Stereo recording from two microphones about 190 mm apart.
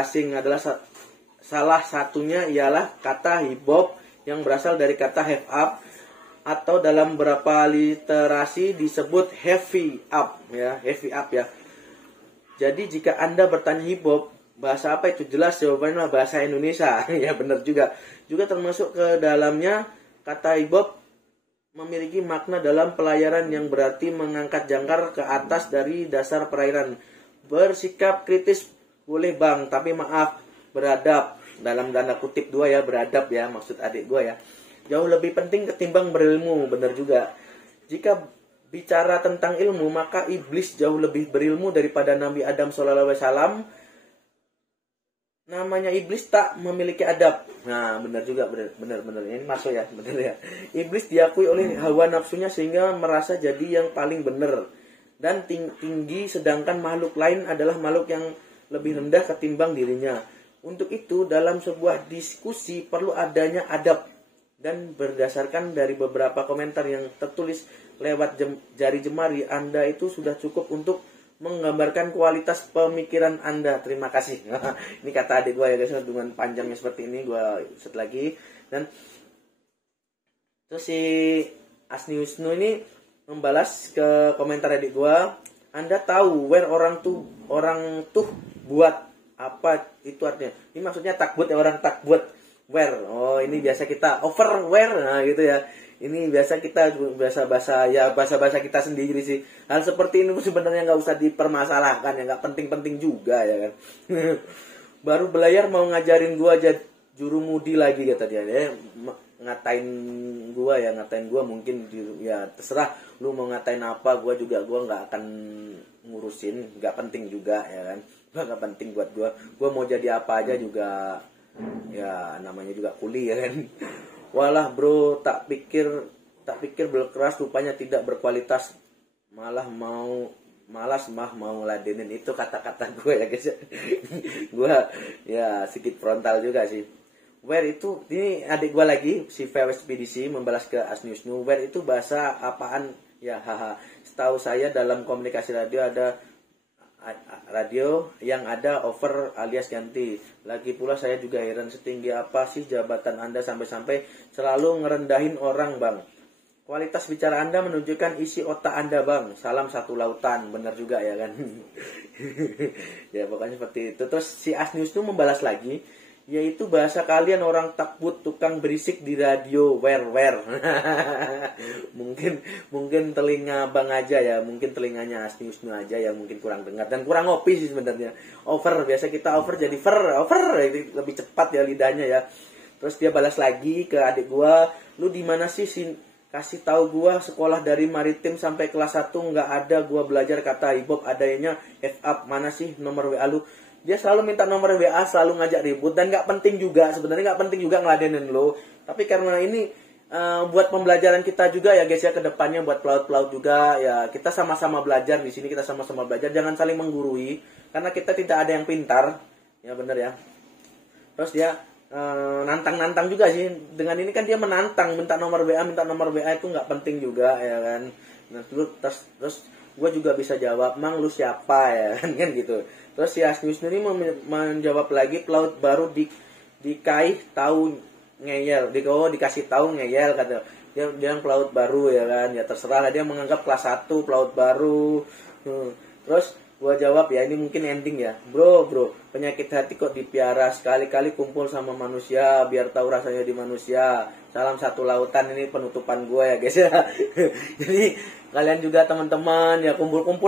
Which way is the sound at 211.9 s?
15° left (ahead or behind).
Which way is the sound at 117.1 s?
10° left (ahead or behind).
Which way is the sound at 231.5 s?
10° left (ahead or behind).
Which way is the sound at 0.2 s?
Centre (ahead or behind).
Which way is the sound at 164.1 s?
10° left (ahead or behind).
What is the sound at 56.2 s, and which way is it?
Speech, 10° left (ahead or behind).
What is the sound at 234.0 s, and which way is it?
Speech, 10° left (ahead or behind).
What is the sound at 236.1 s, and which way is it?
Speech, 10° left (ahead or behind).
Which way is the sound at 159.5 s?
10° left (ahead or behind).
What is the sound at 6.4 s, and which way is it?
Speech, centre (ahead or behind).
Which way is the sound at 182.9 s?
10° left (ahead or behind).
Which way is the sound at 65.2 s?
10° left (ahead or behind).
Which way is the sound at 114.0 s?
10° left (ahead or behind).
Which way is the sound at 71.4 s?
10° left (ahead or behind).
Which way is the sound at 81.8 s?
10° left (ahead or behind).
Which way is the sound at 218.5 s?
10° left (ahead or behind).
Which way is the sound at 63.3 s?
10° left (ahead or behind).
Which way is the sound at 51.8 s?
10° left (ahead or behind).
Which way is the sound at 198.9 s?
10° left (ahead or behind).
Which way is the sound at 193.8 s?
10° left (ahead or behind).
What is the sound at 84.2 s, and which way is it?
Speech, 10° left (ahead or behind).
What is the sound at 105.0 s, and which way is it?
Speech, 10° left (ahead or behind).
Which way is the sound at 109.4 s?
15° left (ahead or behind).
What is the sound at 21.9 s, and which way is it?
Speech, centre (ahead or behind).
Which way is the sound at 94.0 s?
15° left (ahead or behind).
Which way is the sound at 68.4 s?
10° left (ahead or behind).